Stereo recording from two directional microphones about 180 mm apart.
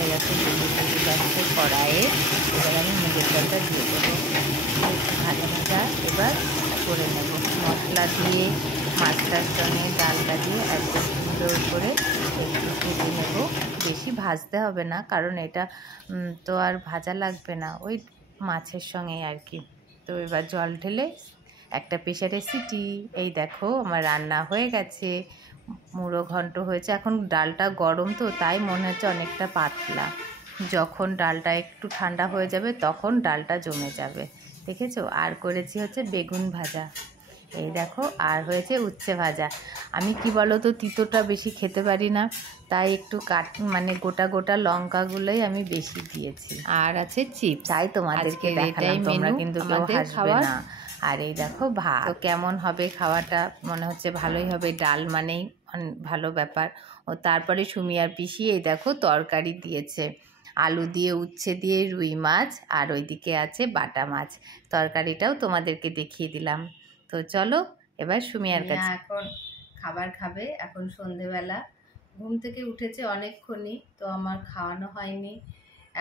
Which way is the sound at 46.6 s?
40° right (ahead or behind).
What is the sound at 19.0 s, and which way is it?
A woman's voice, 30° right (ahead or behind).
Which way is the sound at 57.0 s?
30° right (ahead or behind).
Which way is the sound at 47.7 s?
25° right (ahead or behind).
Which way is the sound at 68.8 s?
20° left (ahead or behind).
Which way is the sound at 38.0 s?
20° right (ahead or behind).